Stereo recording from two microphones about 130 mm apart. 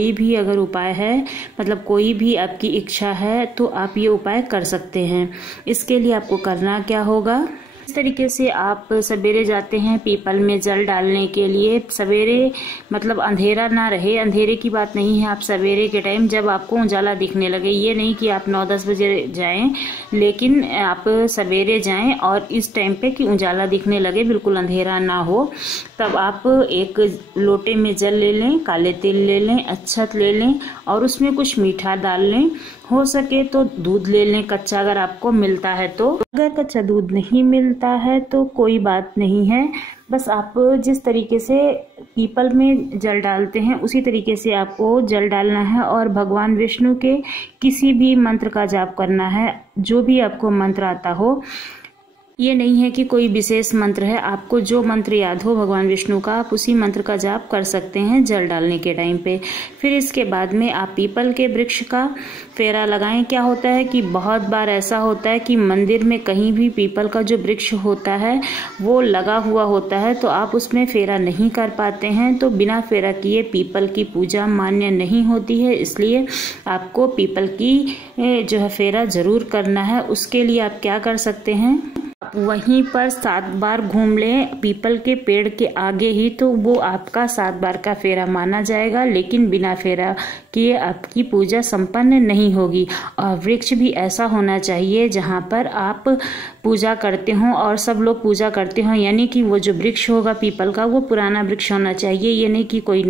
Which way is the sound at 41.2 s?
25° right (ahead or behind).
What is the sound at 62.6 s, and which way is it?
Speech, 20° right (ahead or behind).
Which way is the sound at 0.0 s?
15° right (ahead or behind).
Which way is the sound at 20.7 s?
20° right (ahead or behind).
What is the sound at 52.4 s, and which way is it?
Speech, 15° right (ahead or behind).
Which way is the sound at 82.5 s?
25° right (ahead or behind).